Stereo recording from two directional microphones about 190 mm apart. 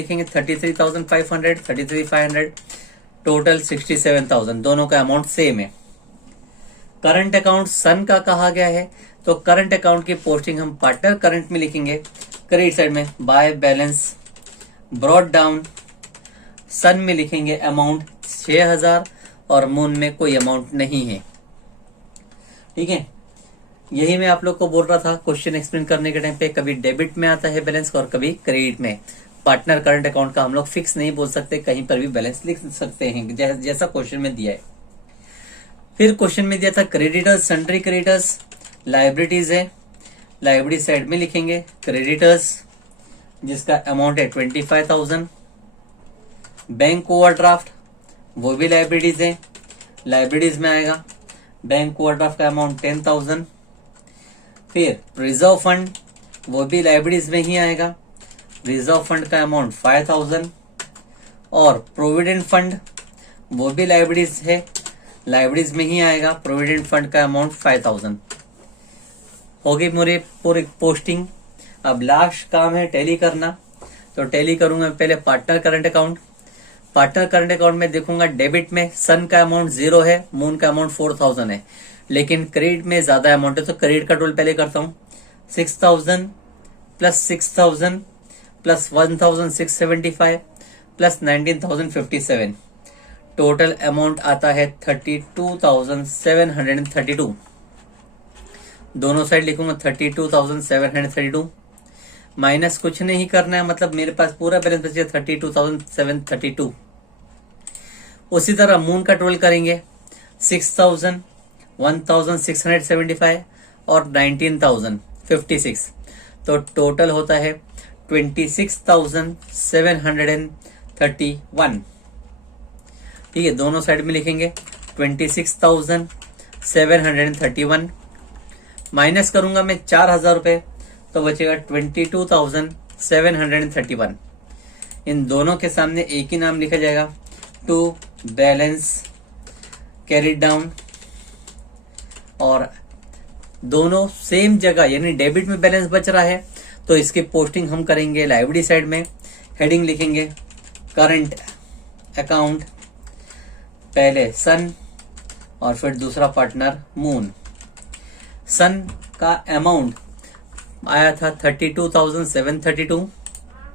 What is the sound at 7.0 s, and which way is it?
Speech, 60° left (ahead or behind).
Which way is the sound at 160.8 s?
55° left (ahead or behind).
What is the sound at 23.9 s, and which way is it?
Speech, 65° left (ahead or behind).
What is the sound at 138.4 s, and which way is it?
Speech, 60° left (ahead or behind).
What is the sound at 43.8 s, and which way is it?
Speech, 65° left (ahead or behind).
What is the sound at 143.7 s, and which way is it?
Speech, 60° left (ahead or behind).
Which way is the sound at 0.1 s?
60° left (ahead or behind).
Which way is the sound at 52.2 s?
65° left (ahead or behind).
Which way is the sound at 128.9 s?
55° left (ahead or behind).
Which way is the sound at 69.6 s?
60° left (ahead or behind).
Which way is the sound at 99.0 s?
60° left (ahead or behind).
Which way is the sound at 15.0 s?
65° left (ahead or behind).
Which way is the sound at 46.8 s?
65° left (ahead or behind).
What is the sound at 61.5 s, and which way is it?
Speech, 65° left (ahead or behind).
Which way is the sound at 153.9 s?
65° left (ahead or behind).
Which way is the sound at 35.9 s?
55° left (ahead or behind).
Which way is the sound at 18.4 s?
65° left (ahead or behind).